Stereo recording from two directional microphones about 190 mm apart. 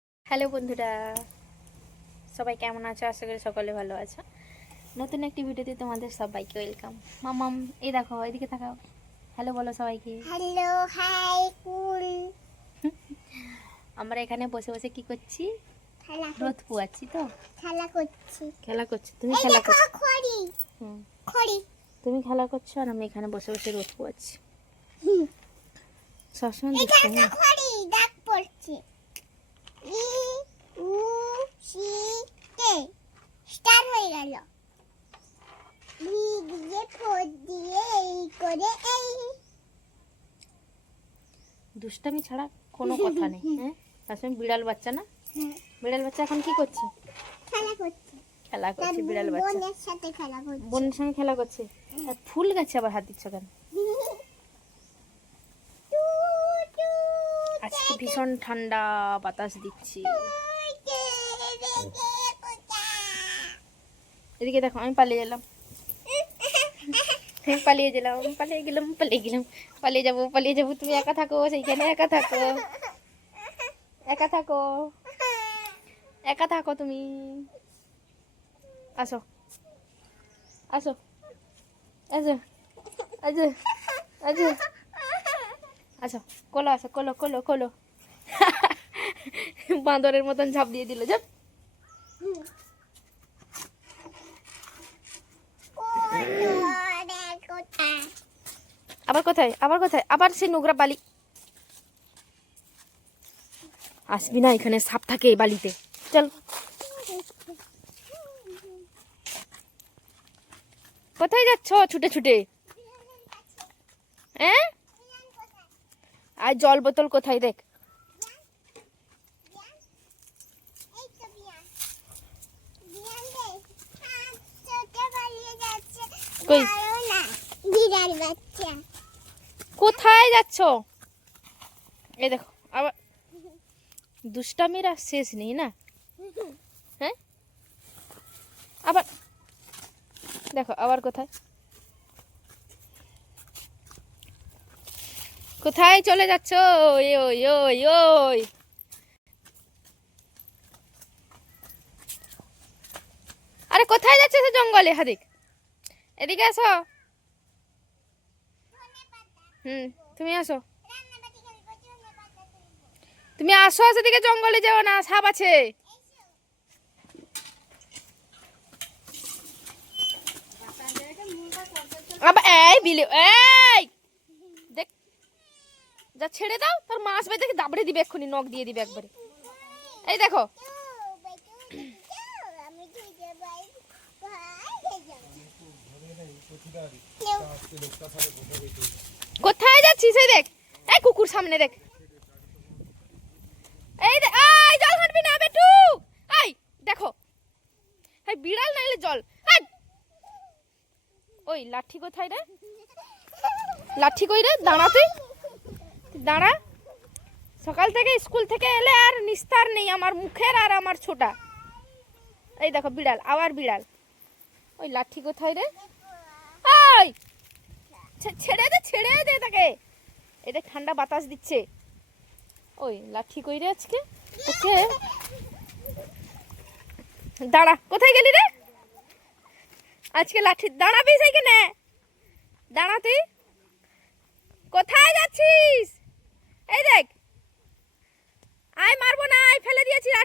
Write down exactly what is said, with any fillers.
Hello বন্ধুরা, সবাই কেমন আছো? আশা করি সকলে ভালো আছো। নতুন একটি ভিডিওতে তোমাদের সবাইকে ওয়েলকাম। মামাম এই দেখো, এদিকে তাকাও, হ্যালো বলো সবাইকে। হ্যালো, হাই কুল। আমরা এখানে বসে বসে কি করছি? খেলা রোদ পুয়াচ্ছি। তো খেলা করছি। খেলা করছি? তুমি খেলা করছো? খড়ি হুম খড়ি তুমি খেলা করছো আর আমি এখানে বসে বসে রোদ পুয়াচ্ছি। হুম সবসময় দেখতে না খড়ি দাগ পড়ছে। ই উ সি তে স্টার হয়ে গেল। ভি দিয়ে ফোর দিয়ে এই করে এই দুষ্টামি ছাড়া কোনো কথা নেই। হ্যাঁ আসলে বিড়াল বাচ্চা না? বিড়াল বাচ্চা এখন কি করছে? খেলা করছে। খেলা করছে বিড়াল বাচ্চা। বোনের সাথে খেলা করছে। বোনের সঙ্গে খেলা করছে। আর ফুল গাছে আবার হাত দিচ্ছ কেন? আজকে ভীষণ ঠান্ডা বাতাস দিচ্ছি। এদিকে দেখো, আমি পালিয়ে গেলাম পালিয়ে গেলাম পালিয়ে গেলাম পালিয়ে গেলাম পালিয়ে যাবো পালিয়ে যাবো তুমি একা থাকো, সেইখানে একা থাকো, একা থাকো একা থাকো তুমি। আসো আসো আসো আসো আসো আচ্ছা কোলো আসো, কোলো কোলো কোলো বাঁদরের মতন ঝাঁপ দিয়ে দিল। ঝাপ আবার কোথায় আবার কোথায় আবার সেই নোংরা বালি। আসবি না, এখানে সাপ থাকে এই বালিতে। চল কোথায় যাচ্ছ ছুটে ছুটে? হ্যাঁ আর জল বোতল কোথায়? দেখ কোথায় যাচ্ছ? এই দেখো আবার দুষ্টামির আর শেষ নেই না? হ্যাঁ আবার দেখো আবার কোথায় কোথায় চলে যাচ্ছ? ওই ওই ওই আরে কোথায় যাচ্ছে সে জঙ্গলে? হাদিক এদিকে আসো। হুম তুমি আসো, তুমি আসো, সেদিকে জঙ্গলে যাও না, সাপ আছে। এই বিলে এই দেখ, যা ছেড়ে দাও, তোর মা আসবে দেখে দাবড়ে দিবে, এক্ষুনি নখ দিয়ে দিবে একবারে। এই দেখো কোথায় যাচ্ছিস? এই দেখ, এই কুকুর সামনে দেখ। এই দেখ, আই জল ঘাটবি না বেটু। আই দেখো, এই বিড়াল নাইলে জল। ওই লাঠি কোথায় রে? লাঠি কই রে? দাঁড়া তুই, দাঁড়া। সকাল থেকে স্কুল থেকে এলে আর নিস্তার নেই আমার মুখের আর আমার ছোটা। এই দেখো বিড়াল, আবার বিড়াল। ওই লাঠি কোথায় রে? ওই ছেড়ে দে ছেড়ে দে তাকে। এই দেখ ঠান্ডা বাতাস দিচ্ছে। ওই লাঠি কই রে আজকে? ওকে দাঁড়া, কোথায় গেলি রে? আজকে লাঠি দাঁড়াবি সেইখানে, দাঁড়া তুই। কোথায় যাচ্ছিস? এই দেখ, আয় মারবো না, আয় ফেলে দিয়েছি।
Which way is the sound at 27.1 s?
35° left (ahead or behind).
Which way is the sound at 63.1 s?
25° left (ahead or behind).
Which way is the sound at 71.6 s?
20° left (ahead or behind).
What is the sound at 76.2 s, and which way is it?
A woman's voice, centre (ahead or behind).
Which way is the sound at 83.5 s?
20° left (ahead or behind).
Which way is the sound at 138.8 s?
Centre (ahead or behind).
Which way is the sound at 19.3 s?
25° left (ahead or behind).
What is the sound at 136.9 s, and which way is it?
Speech, centre (ahead or behind).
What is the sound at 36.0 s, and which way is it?
A child's voice, 10° left (ahead or behind).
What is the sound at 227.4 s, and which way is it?
Speech, 10° right (ahead or behind).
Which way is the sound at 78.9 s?
10° right (ahead or behind).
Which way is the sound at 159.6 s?
Centre (ahead or behind).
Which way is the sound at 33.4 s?
25° left (ahead or behind).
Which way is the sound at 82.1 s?
25° right (ahead or behind).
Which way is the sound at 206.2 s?
10° right (ahead or behind).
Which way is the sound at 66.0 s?
35° left (ahead or behind).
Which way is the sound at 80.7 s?
25° right (ahead or behind).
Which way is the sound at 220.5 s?
10° right (ahead or behind).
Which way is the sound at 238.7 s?
Centre (ahead or behind).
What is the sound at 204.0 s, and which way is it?
Speech, 10° right (ahead or behind).